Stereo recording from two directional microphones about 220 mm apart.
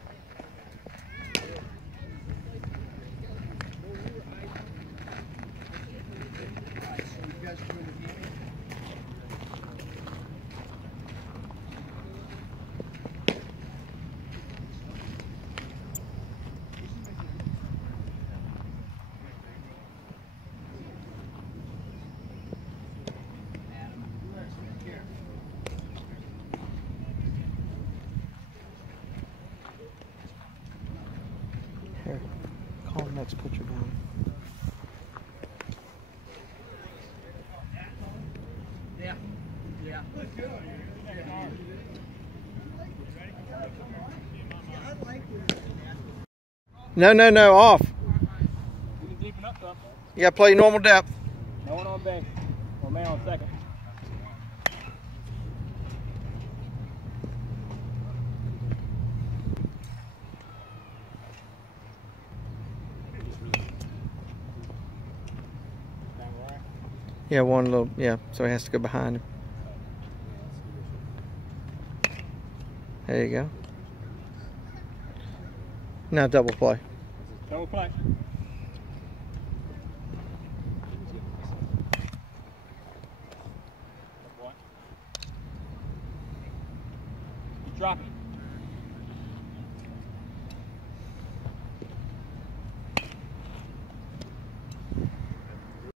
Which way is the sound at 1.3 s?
30° right (ahead or behind).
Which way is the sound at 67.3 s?
5° right (ahead or behind).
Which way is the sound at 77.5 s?
30° right (ahead or behind).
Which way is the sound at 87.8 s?
35° right (ahead or behind).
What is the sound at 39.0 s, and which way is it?
Vehicle, 45° right (ahead or behind).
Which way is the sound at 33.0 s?
30° right (ahead or behind).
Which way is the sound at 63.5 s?
30° right (ahead or behind).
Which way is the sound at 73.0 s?
5° right (ahead or behind).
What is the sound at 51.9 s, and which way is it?
Speech, 25° right (ahead or behind).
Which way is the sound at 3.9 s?
45° right (ahead or behind).